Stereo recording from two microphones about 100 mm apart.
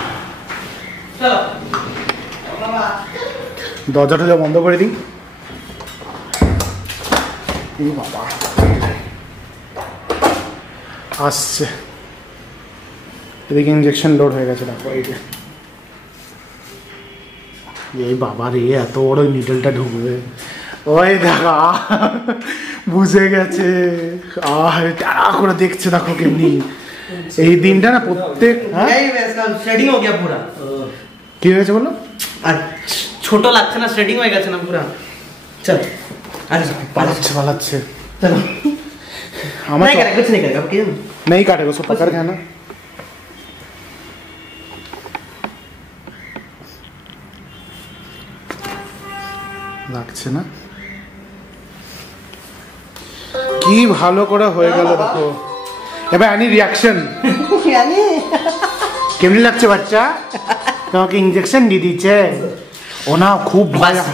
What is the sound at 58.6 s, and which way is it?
Music, 5° left (ahead or behind).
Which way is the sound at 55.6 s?
5° left (ahead or behind).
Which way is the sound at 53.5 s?
5° left (ahead or behind).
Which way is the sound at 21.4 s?
15° left (ahead or behind).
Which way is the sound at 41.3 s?
30° left (ahead or behind).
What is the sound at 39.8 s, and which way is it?
Speech, 15° left (ahead or behind).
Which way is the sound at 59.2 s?
5° right (ahead or behind).